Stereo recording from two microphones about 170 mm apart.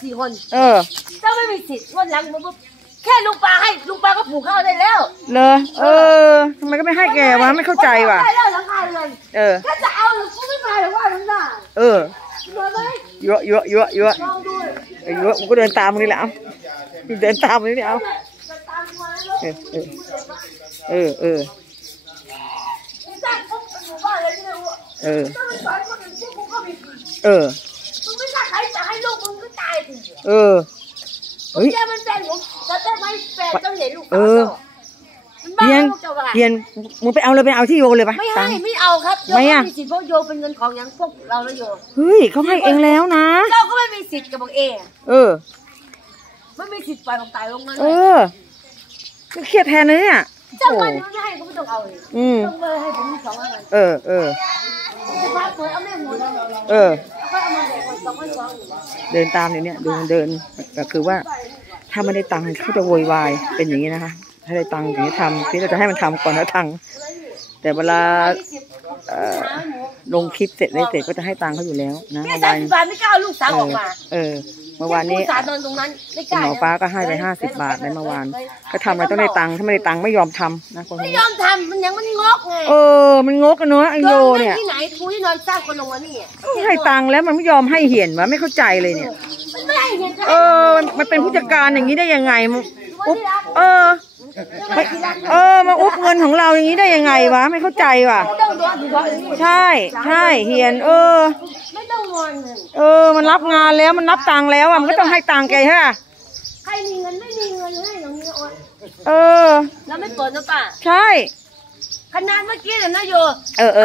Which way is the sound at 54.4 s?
55° right (ahead or behind).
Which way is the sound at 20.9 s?
Centre (ahead or behind).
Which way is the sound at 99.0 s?
5° left (ahead or behind).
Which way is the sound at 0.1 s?
Centre (ahead or behind).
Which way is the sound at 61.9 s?
5° left (ahead or behind).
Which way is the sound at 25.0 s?
Centre (ahead or behind).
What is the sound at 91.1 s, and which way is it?
Speech, centre (ahead or behind).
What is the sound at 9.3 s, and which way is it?
Speech, centre (ahead or behind).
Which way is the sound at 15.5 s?
Centre (ahead or behind).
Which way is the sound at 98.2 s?
20° left (ahead or behind).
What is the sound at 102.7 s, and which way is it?
Speech, 5° left (ahead or behind).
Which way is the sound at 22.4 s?
45° left (ahead or behind).